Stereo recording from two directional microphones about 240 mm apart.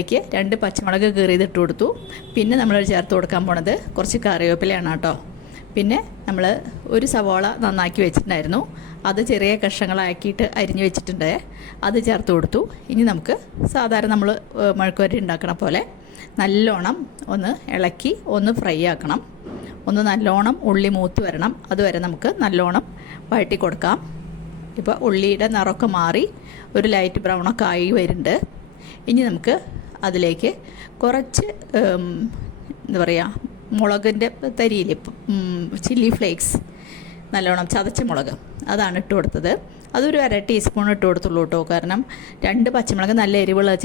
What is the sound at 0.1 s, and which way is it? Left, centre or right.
A woman's voice, left.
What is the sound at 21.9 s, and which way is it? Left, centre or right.
A woman's voice, left.